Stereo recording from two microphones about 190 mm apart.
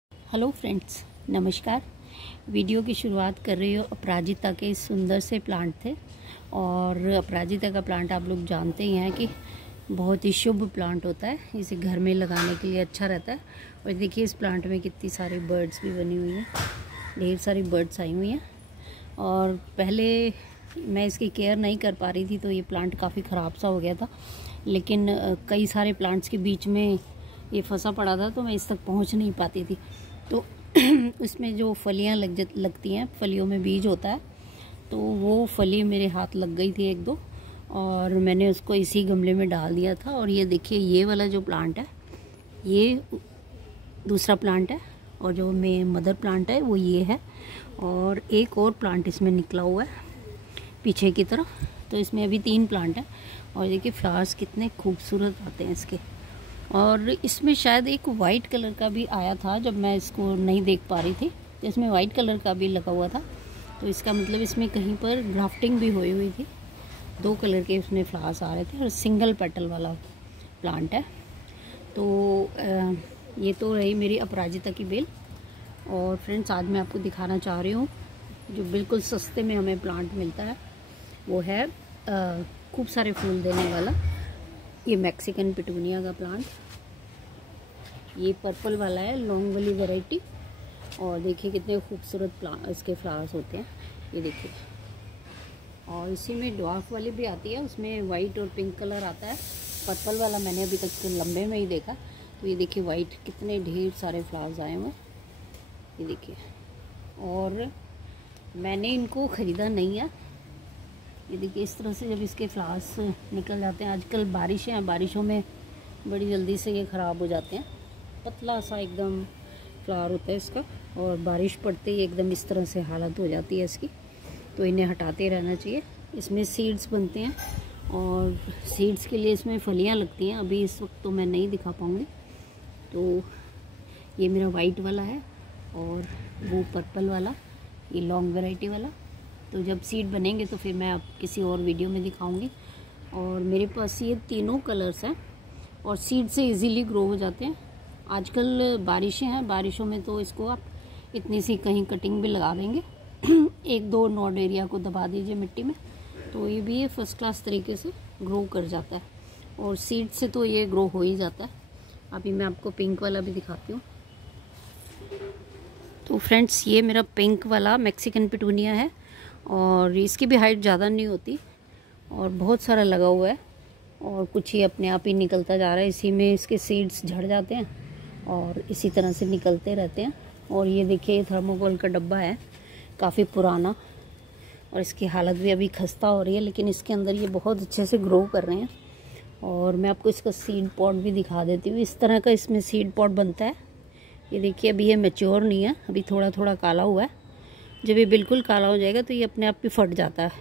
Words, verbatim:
Hello friends, नमस्कार। Video की शुरुआत कर रही हो अपराजिता के सुंदर से प्लांट थे। और अपराजिता का प्लांट आप लोग जानते ही हैं कि बहुत ही शुभ प्लांट होता है, इसे घर में लगाने के लिए अच्छा रहता है। और देखिए इस प्लांट में कितनी सारी बर्ड्स भी बनी हुई हैं, ढेर सारी बर्ड्स आई हुई हैं। और पहले मैं इसकी केयर नहीं कर पा रही थी तो ये प्लांट काफ़ी ख़राब सा हो गया था, लेकिन कई सारे प्लांट्स के बीच में ये फंसा पड़ा था तो मैं इस तक पहुंच नहीं पाती थी। तो उसमें जो फलियां लग लगती हैं, फलियों में बीज होता है, तो वो फली मेरे हाथ लग गई थी एक दो, और मैंने उसको इसी गमले में डाल दिया था। और ये देखिए ये वाला जो प्लांट है ये दूसरा प्लांट है, और जो मैं मदर प्लांट है वो ये है। और एक और प्लांट इसमें निकला हुआ है पीछे की तरफ, तो इसमें अभी तीन प्लांट हैं। और देखिए फ्लावर्स कितने खूबसूरत आते हैं इसके। और इसमें शायद एक वाइट कलर का भी आया था जब मैं इसको नहीं देख पा रही थी, तो इसमें वाइट कलर का भी लगा हुआ था। तो इसका मतलब इसमें कहीं पर ग्राफ्टिंग भी हुई हुई थी। दो कलर के उसमें फ्लावर्स आ रहे थे और सिंगल पेटल वाला प्लांट है। तो ये तो रही मेरी अपराजिता की बेल। और फ्रेंड्स आज मैं आपको दिखाना चाह रही हूँ जो बिल्कुल सस्ते में हमें प्लांट मिलता है, वो है खूब सारे फूल देने वाला ये मैक्सिकन पिटूनिया का प्लांट। ये पर्पल वाला है, लॉन्ग वाली वैरायटी। और देखिए कितने खूबसूरत प्लांट इसके फ्लावर्स होते हैं, ये देखिए। और इसी में ड्वार्फ वाली भी आती है, उसमें वाइट और पिंक कलर आता है। पर्पल वाला मैंने अभी तक तो लंबे में ही देखा। तो ये देखिए वाइट कितने ढेर सारे फ्लावर्स आए हुए, ये देखिए। और मैंने इनको ख़रीदा नहीं है, ये देखिए इस तरह से जब इसके फ्लावर्स निकल जाते हैं। आजकल बारिशें हैं, बारिशों में बड़ी जल्दी से ये ख़राब हो जाते हैं। पतला सा एकदम फ्लावर होता है इसका, और बारिश पड़ते ही एकदम इस तरह से हालत हो जाती है इसकी। तो इन्हें हटाते रहना चाहिए। इसमें सीड्स बनते हैं और सीड्स के लिए इसमें फलियां लगती हैं। अभी इस वक्त तो मैं नहीं दिखा पाऊँगी। तो ये मेरा वाइट वाला है और वो पर्पल वाला, ये लॉन्ग वैरायटी वाला। तो जब सीड बनेंगे तो फिर मैं आप किसी और वीडियो में दिखाऊंगी। और मेरे पास ये तीनों कलर्स हैं और सीड से इजीली ग्रो हो जाते हैं। आजकल बारिशें हैं, बारिशों में तो इसको आप इतनी सी कहीं कटिंग भी लगा देंगे एक दो नॉड एरिया को दबा दीजिए मिट्टी में, तो ये भी ये फर्स्ट क्लास तरीके से ग्रो कर जाता है। और सीड से तो ये ग्रो हो ही जाता है। अभी मैं आपको पिंक वाला भी दिखाती हूँ। तो फ्रेंड्स ये मेरा पिंक वाला मैक्सिकन पिटूनिया है, और इसकी भी हाइट ज़्यादा नहीं होती और बहुत सारा लगा हुआ है। और कुछ ही अपने आप ही निकलता जा रहा है, इसी में इसके सीड्स झड़ जाते हैं और इसी तरह से निकलते रहते हैं। और ये देखिए थर्मोकोल का डब्बा है, काफ़ी पुराना, और इसकी हालत भी अभी खस्ता हो रही है, लेकिन इसके अंदर ये बहुत अच्छे से ग्रो कर रहे हैं। और मैं आपको इसका सीड पॉट भी दिखा देती हूँ। इस तरह का इसमें सीड पॉट बनता है। ये देखिए अभी ये मैच्योर नहीं है, अभी थोड़ा थोड़ा काला हुआ है। जब ये बिल्कुल काला हो जाएगा तो ये अपने आप भी फट जाता है।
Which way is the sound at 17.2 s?
45° right (ahead or behind).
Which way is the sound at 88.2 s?
25° right (ahead or behind).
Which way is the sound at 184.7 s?
40° right (ahead or behind).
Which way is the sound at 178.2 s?
45° right (ahead or behind).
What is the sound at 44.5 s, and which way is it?
A woman's voice, 45° right (ahead or behind).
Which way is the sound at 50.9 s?
65° right (ahead or behind).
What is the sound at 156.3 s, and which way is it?
Speech, 25° right (ahead or behind).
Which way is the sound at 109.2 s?
45° right (ahead or behind).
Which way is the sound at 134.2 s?
40° right (ahead or behind).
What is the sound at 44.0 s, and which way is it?
Speech, 50° right (ahead or behind).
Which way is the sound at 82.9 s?
35° right (ahead or behind).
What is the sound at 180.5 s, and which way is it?
Speech, 30° right (ahead or behind).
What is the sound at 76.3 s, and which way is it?
Speech, 25° right (ahead or behind).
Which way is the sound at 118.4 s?
20° right (ahead or behind).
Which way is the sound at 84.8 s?
15° right (ahead or behind).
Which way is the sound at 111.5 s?
35° right (ahead or behind).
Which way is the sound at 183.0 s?
35° right (ahead or behind).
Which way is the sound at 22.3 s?
40° right (ahead or behind).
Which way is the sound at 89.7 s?
20° right (ahead or behind).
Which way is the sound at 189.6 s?
40° right (ahead or behind).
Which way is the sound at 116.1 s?
35° right (ahead or behind).